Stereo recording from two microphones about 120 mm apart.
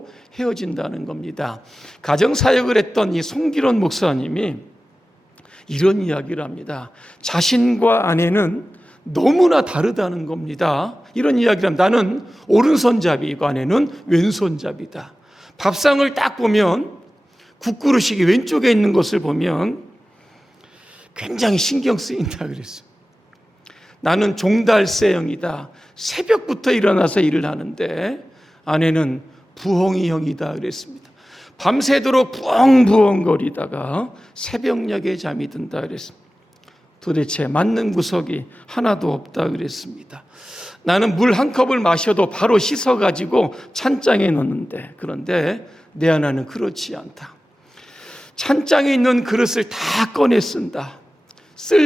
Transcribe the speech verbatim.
헤어진다는 겁니다. 가정사역을 했던 이 송기론 목사님이 이런 이야기를 합니다. 자신과 아내는 너무나 다르다는 겁니다. 이런 이야기를 합니다. 나는 오른손잡이고 아내는 왼손잡이다. 밥상을 딱 보면 국그릇이 왼쪽에 있는 것을 보면 굉장히 신경 쓰인다 그랬어요. 나는 종달새형이다. 새벽부터 일어나서 일을 하는데 아내는 부엉이형이다 그랬습니다. 밤새도록 부엉부엉거리다가 새벽녘에 잠이 든다 그랬습니다. 도대체 맞는 구석이 하나도 없다 그랬습니다. 나는 물 한 컵을 마셔도 바로 씻어가지고 찬장에 넣는데 그런데 내 하나는 그렇지 않다. 찬장에 있는 그릇을 다 꺼내 쓴다. 쓸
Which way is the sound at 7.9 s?
20° left (ahead or behind).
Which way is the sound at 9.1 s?
Centre (ahead or behind).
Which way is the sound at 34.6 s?
Centre (ahead or behind).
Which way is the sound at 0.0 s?
5° left (ahead or behind).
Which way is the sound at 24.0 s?
Centre (ahead or behind).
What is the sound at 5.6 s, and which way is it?
A man's voice, 5° left (ahead or behind).